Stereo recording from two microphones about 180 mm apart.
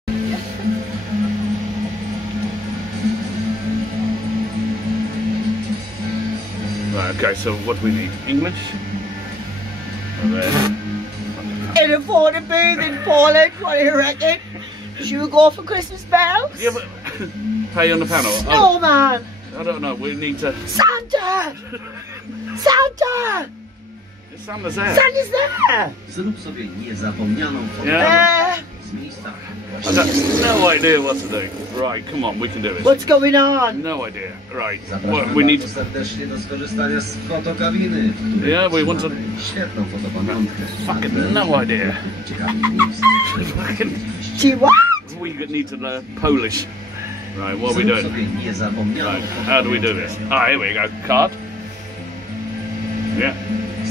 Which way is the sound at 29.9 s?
15° right (ahead or behind).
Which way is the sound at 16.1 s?
15° right (ahead or behind).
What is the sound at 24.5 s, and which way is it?
Speech, 15° right (ahead or behind).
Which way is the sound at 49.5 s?
15° right (ahead or behind).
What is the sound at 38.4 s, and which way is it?
Speech, 20° right (ahead or behind).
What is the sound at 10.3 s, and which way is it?
Speech, 20° right (ahead or behind).